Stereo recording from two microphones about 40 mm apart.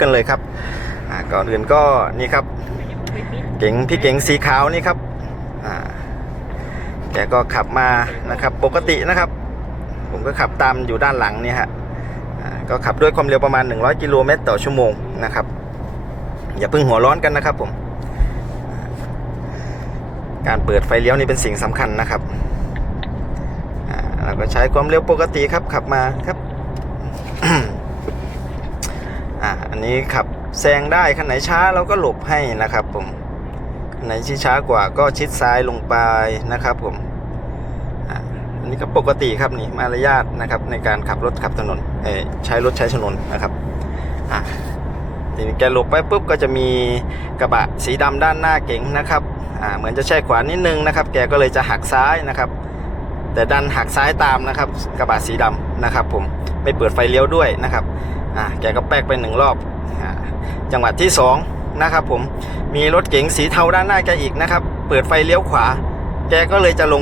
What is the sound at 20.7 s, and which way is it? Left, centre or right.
Speech, centre.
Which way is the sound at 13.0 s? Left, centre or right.
Right.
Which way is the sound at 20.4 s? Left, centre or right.
Centre.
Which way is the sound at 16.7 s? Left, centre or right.
Centre.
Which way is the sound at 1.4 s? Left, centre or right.
Centre.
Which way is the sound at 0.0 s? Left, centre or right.
Right.